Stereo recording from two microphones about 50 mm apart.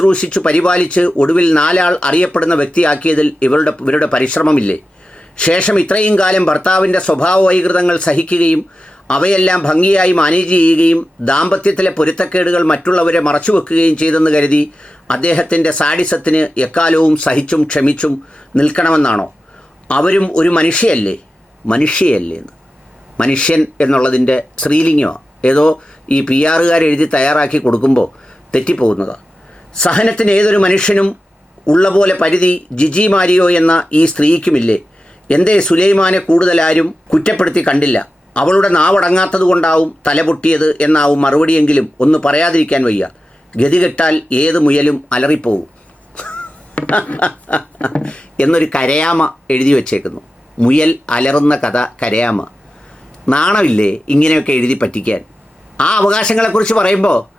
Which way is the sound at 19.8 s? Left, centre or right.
Left.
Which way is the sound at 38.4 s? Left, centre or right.
Left.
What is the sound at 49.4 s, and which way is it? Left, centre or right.
Speech, left.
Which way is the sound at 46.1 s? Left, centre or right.
Left.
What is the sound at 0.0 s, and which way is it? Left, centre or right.
Speech, left.